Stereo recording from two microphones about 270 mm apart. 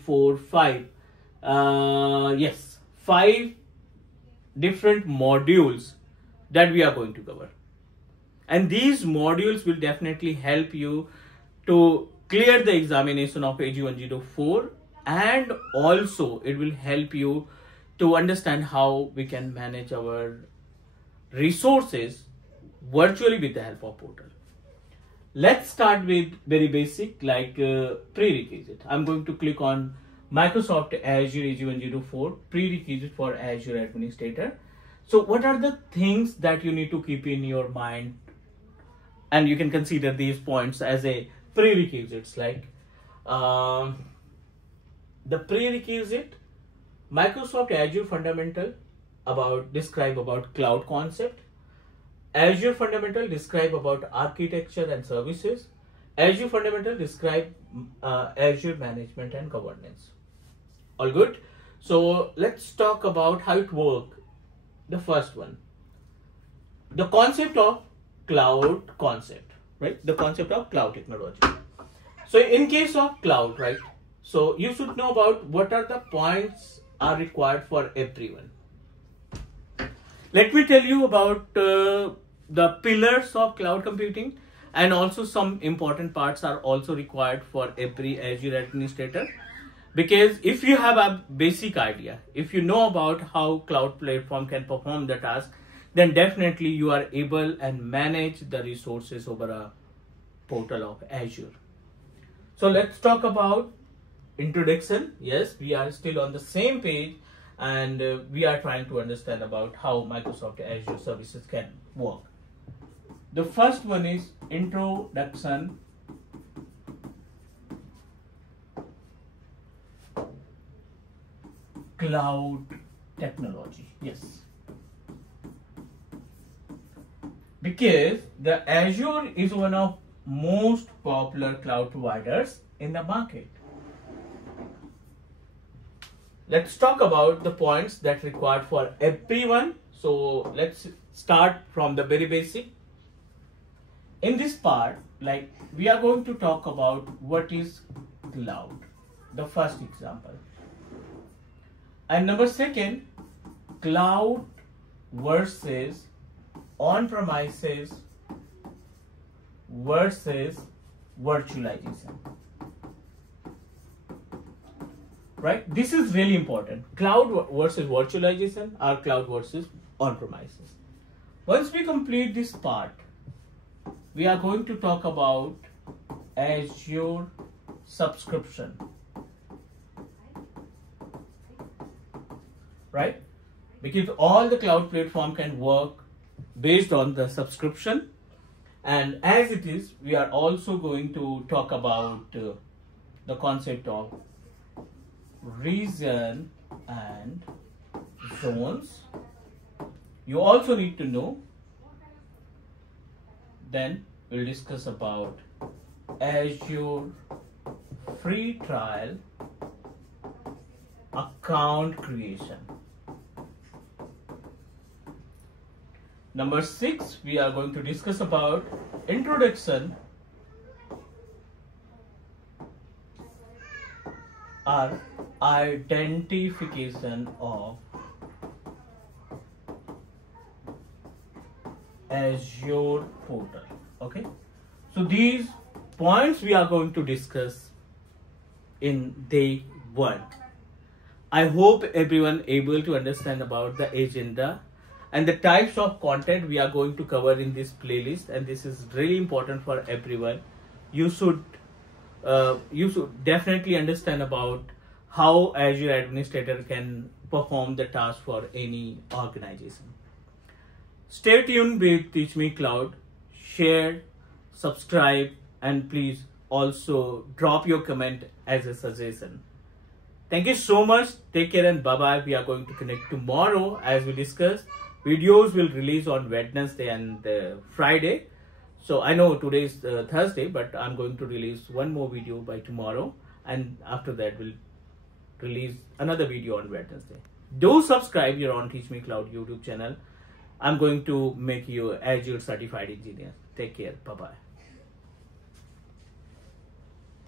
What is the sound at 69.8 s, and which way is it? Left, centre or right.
Speech, right.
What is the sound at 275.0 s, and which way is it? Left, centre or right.
Speech, centre.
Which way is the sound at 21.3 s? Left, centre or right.
Centre.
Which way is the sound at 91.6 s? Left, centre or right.
Centre.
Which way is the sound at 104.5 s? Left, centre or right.
Centre.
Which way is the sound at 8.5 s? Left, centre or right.
Centre.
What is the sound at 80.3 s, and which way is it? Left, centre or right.
Speech, centre.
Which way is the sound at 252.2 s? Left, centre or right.
Centre.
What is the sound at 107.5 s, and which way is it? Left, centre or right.
Speech, centre.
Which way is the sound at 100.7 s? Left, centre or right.
Centre.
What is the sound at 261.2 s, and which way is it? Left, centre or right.
Speech, centre.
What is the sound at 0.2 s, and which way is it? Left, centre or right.
Speech, centre.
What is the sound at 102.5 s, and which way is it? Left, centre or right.
Speech, centre.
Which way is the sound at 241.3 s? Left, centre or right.
Centre.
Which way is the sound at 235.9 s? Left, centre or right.
Centre.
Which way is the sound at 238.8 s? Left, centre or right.
Centre.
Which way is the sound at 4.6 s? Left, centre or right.
Centre.